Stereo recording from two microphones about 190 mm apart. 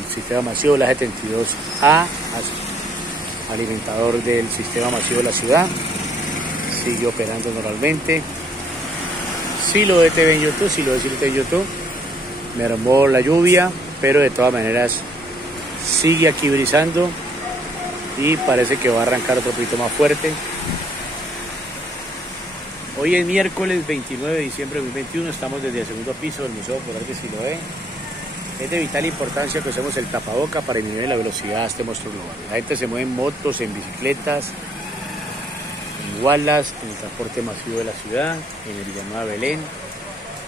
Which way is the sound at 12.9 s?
15° right (ahead or behind).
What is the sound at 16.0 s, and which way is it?
Speech, 15° right (ahead or behind).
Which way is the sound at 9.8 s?
15° right (ahead or behind).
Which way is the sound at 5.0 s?
15° right (ahead or behind).